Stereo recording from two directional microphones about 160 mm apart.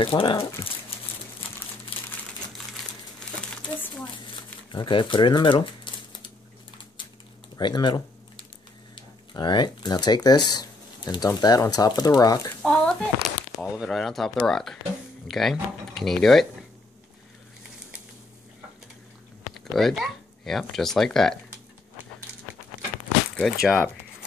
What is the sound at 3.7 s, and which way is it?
Speech, 30° left (ahead or behind).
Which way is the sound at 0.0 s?
30° left (ahead or behind).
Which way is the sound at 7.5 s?
30° left (ahead or behind).